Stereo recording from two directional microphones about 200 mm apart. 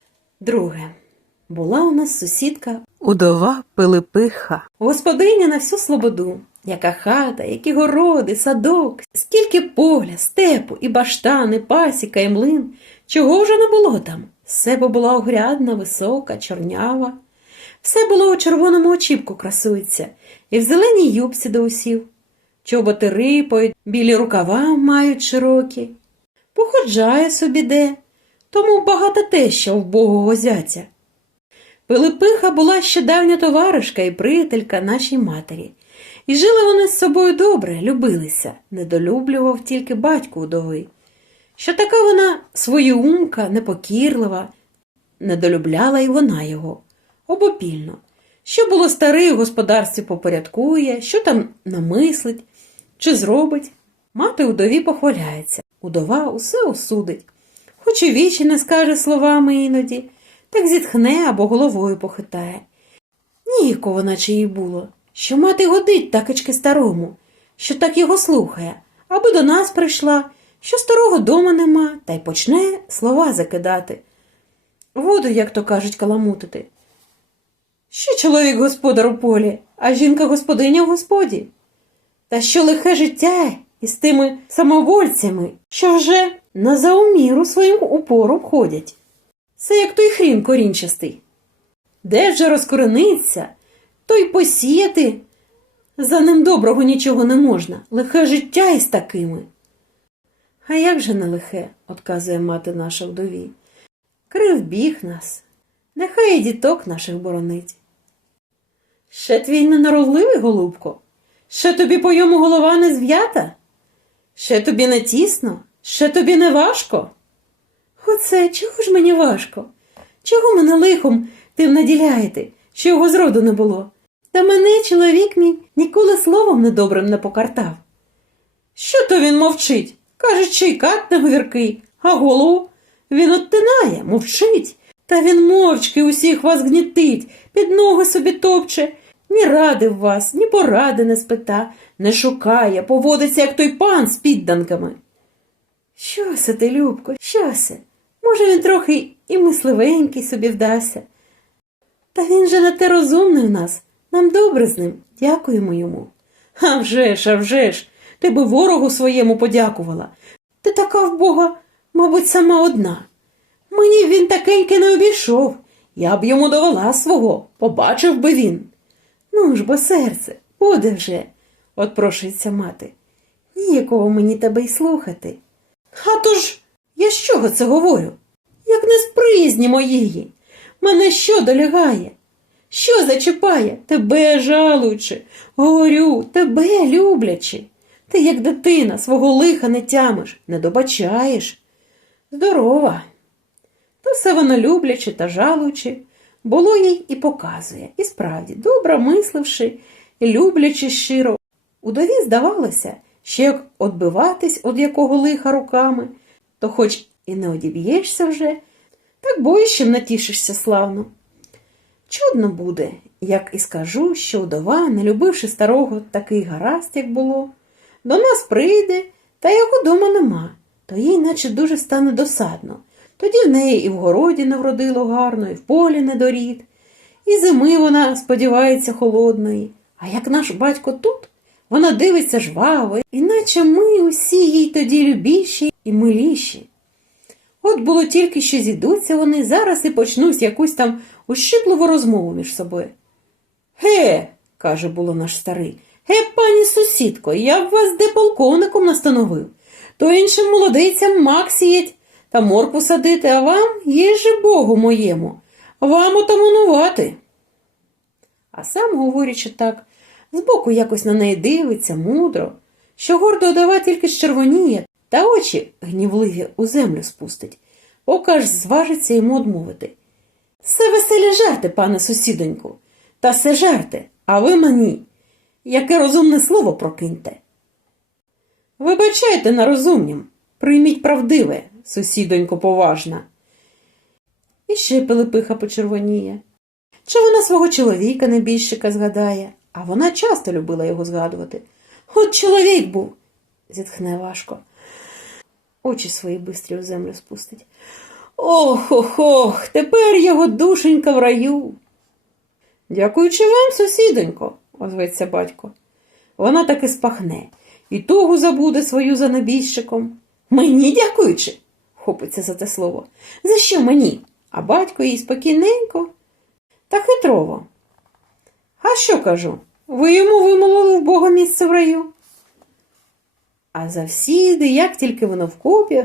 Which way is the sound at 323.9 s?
40° right (ahead or behind).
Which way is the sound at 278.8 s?
40° right (ahead or behind).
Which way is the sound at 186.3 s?
40° right (ahead or behind).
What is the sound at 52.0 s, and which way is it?
Speech, 40° right (ahead or behind).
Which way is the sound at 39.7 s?
40° right (ahead or behind).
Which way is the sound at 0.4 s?
40° right (ahead or behind).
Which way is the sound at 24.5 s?
45° right (ahead or behind).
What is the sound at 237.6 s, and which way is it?
Speech, 40° right (ahead or behind).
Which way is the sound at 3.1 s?
10° right (ahead or behind).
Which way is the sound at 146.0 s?
40° right (ahead or behind).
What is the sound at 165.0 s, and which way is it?
Speech, 40° right (ahead or behind).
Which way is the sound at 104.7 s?
40° right (ahead or behind).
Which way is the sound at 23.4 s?
40° right (ahead or behind).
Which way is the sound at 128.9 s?
40° right (ahead or behind).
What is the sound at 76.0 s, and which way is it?
Speech, 45° right (ahead or behind).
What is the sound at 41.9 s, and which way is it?
Speech, 40° right (ahead or behind).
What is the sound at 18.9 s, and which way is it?
Speech, 70° right (ahead or behind).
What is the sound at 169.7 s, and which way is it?
Speech, 40° right (ahead or behind).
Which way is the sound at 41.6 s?
65° right (ahead or behind).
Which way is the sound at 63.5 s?
70° right (ahead or behind).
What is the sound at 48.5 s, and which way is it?
Speech, 65° right (ahead or behind).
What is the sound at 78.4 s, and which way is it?
Speech, 45° right (ahead or behind).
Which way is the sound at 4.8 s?
40° right (ahead or behind).